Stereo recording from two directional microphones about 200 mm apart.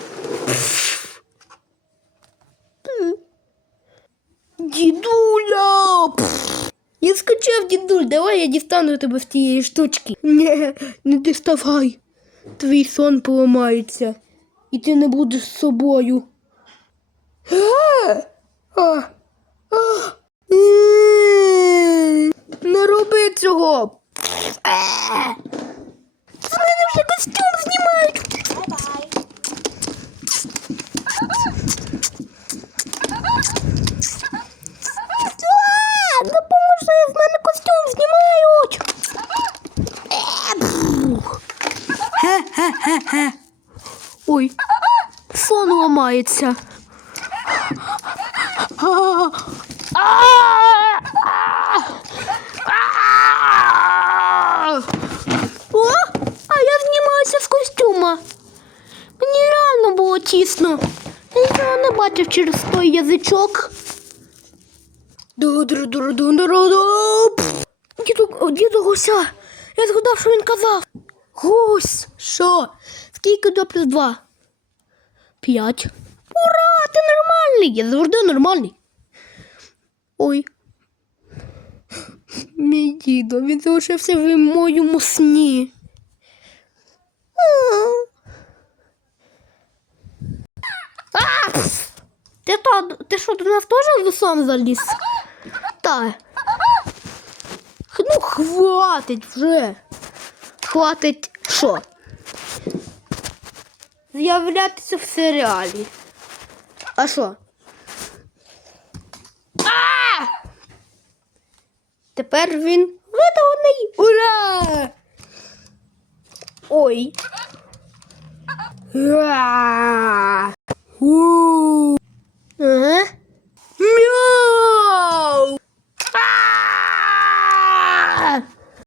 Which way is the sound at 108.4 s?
10° right (ahead or behind).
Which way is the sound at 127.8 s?
5° left (ahead or behind).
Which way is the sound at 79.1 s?
10° left (ahead or behind).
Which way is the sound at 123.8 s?
Centre (ahead or behind).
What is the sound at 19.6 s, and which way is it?
Wail, 25° left (ahead or behind).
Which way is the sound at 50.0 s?
20° left (ahead or behind).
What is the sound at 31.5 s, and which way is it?
Horse, 25° left (ahead or behind).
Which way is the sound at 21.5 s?
20° left (ahead or behind).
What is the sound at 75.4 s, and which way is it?
A woman's voice, 25° left (ahead or behind).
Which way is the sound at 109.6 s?
10° left (ahead or behind).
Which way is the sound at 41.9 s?
5° right (ahead or behind).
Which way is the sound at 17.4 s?
30° left (ahead or behind).